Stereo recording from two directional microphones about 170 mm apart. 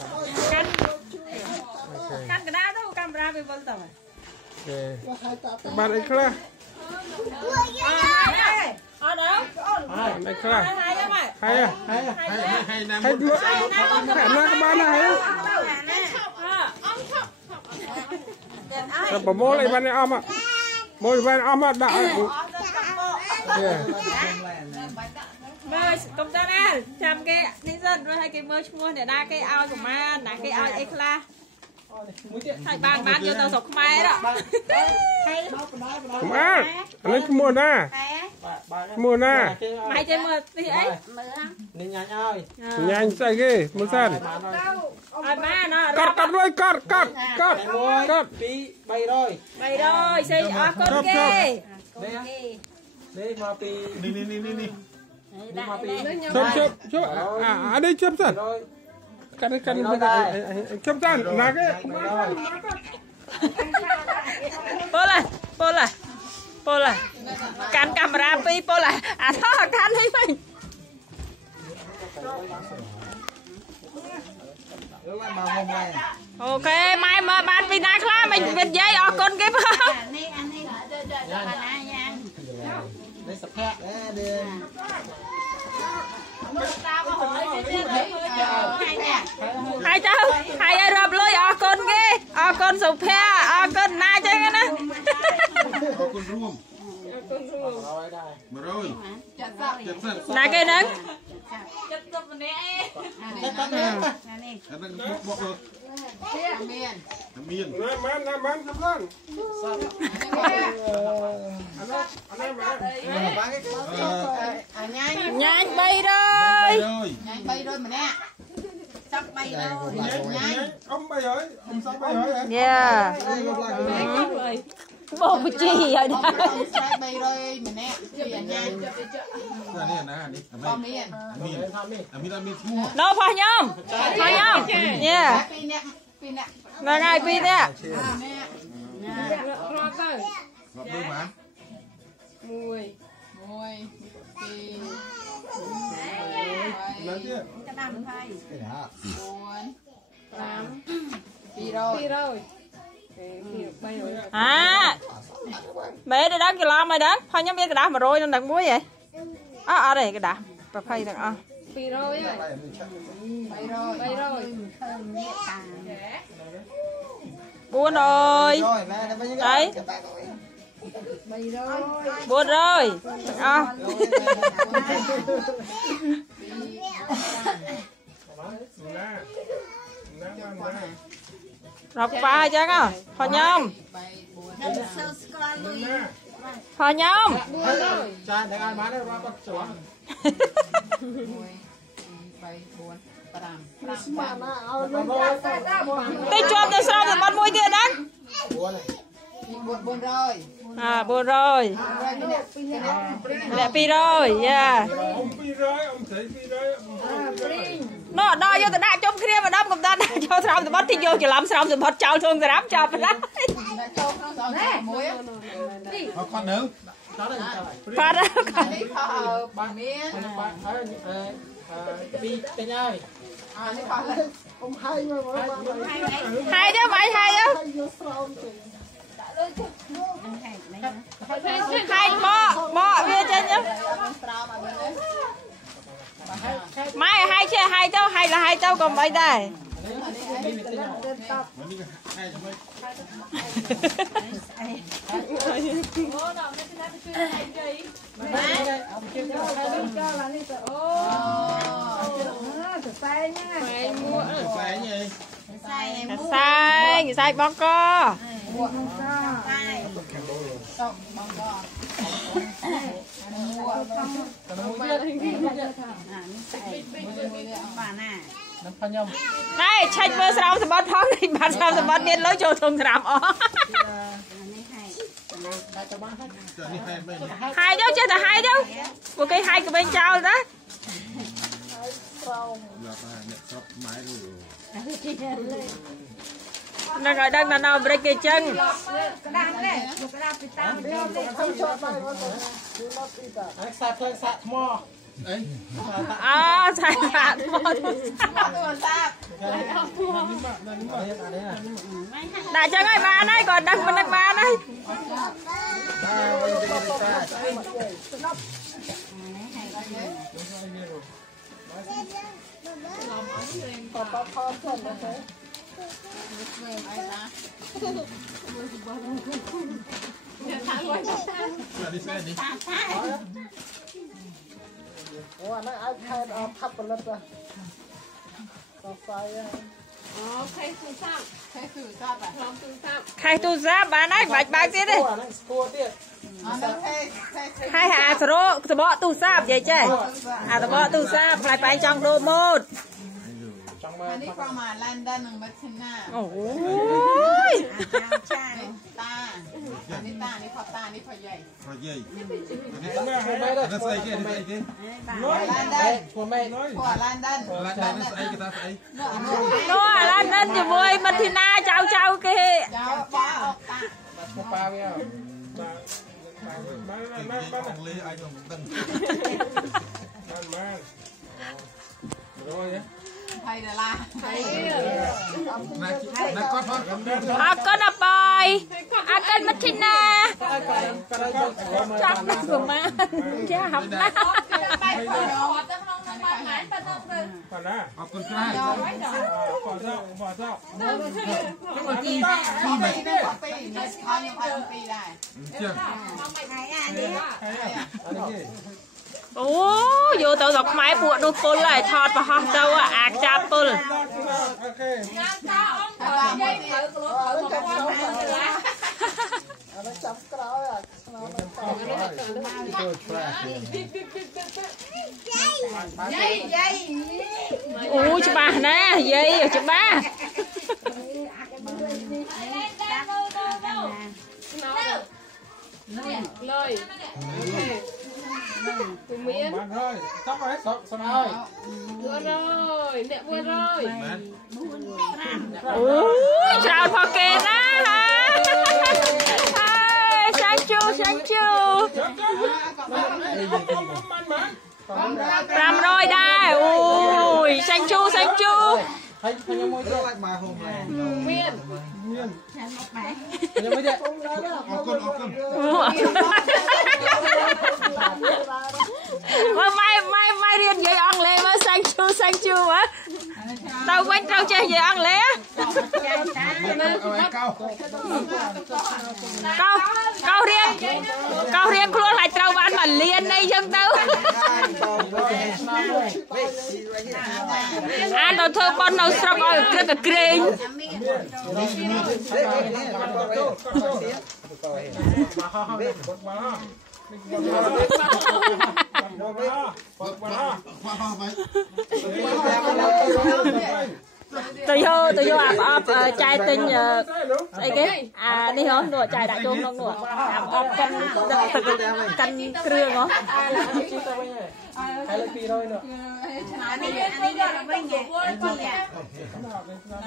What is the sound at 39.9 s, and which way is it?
A woman's voice, 65° right (ahead or behind).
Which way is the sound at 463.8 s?
Centre (ahead or behind).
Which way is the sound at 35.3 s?
40° right (ahead or behind).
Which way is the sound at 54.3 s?
10° left (ahead or behind).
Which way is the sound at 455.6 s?
Centre (ahead or behind).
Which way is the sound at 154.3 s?
Centre (ahead or behind).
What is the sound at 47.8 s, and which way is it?
Speech, 45° right (ahead or behind).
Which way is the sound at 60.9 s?
10° left (ahead or behind).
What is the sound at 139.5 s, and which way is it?
Chatter, 50° left (ahead or behind).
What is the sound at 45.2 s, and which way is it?
A man's voice, 65° right (ahead or behind).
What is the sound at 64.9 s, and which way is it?
A woman's voice, centre (ahead or behind).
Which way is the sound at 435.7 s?
5° right (ahead or behind).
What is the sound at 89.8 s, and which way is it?
A woman's voice, 5° right (ahead or behind).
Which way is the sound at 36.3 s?
10° left (ahead or behind).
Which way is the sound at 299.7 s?
40° left (ahead or behind).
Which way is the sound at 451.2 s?
45° left (ahead or behind).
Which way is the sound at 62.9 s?
30° left (ahead or behind).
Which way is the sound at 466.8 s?
55° left (ahead or behind).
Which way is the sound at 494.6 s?
10° left (ahead or behind).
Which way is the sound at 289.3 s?
55° left (ahead or behind).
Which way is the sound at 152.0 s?
45° left (ahead or behind).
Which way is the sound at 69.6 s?
15° left (ahead or behind).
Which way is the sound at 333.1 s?
5° right (ahead or behind).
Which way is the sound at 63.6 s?
15° left (ahead or behind).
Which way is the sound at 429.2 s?
50° left (ahead or behind).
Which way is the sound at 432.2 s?
50° left (ahead or behind).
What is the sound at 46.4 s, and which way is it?
Speech, 5° right (ahead or behind).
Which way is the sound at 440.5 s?
10° left (ahead or behind).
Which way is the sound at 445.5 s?
Centre (ahead or behind).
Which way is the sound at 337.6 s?
10° left (ahead or behind).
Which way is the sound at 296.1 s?
10° right (ahead or behind).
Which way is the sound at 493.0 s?
15° right (ahead or behind).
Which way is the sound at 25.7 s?
55° right (ahead or behind).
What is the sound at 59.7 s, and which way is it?
A woman's voice, 5° right (ahead or behind).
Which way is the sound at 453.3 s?
Centre (ahead or behind).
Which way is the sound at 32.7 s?
70° right (ahead or behind).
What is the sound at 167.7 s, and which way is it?
Speech, centre (ahead or behind).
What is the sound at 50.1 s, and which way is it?
Speech, 70° right (ahead or behind).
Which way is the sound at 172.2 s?
Centre (ahead or behind).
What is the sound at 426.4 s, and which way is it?
A woman's voice, 50° left (ahead or behind).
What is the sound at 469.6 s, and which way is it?
A woman's voice, 15° right (ahead or behind).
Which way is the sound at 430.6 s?
30° right (ahead or behind).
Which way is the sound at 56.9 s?
45° right (ahead or behind).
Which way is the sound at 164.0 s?
50° left (ahead or behind).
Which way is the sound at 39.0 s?
10° left (ahead or behind).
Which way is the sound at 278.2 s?
5° right (ahead or behind).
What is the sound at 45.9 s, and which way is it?
Speech, 5° right (ahead or behind).